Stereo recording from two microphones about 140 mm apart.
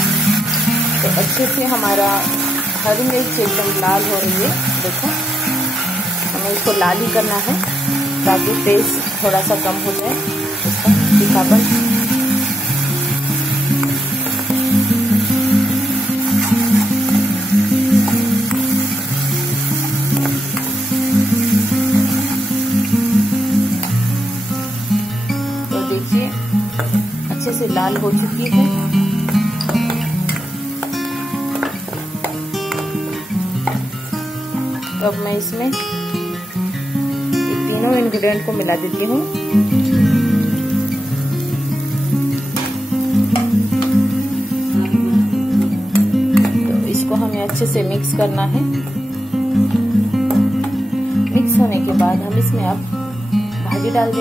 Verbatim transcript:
तो अच्छे से हमारा हरी मिर्च एकदम लाल हो रही है। देखो हमें इसको लाल ही करना है ताकि टेस्ट थोड़ा सा कम हो जाए इसका तीखापन। तो देखिए अच्छे से लाल हो चुकी है। तो अब मैं इसमें तीनों इंग्रेडिएंट को मिला देती हूँ। तो इसको हमें अच्छे से मिक्स करना है। मिक्स होने के बाद हम इसमें अब भाजी डाल देंगे।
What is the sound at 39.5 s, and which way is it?
Music, centre (ahead or behind).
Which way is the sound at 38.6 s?
20° left (ahead or behind).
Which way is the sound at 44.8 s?
Centre (ahead or behind).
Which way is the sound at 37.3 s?
Centre (ahead or behind).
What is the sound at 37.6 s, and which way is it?
Music, 20° left (ahead or behind).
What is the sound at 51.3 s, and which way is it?
Music, 20° left (ahead or behind).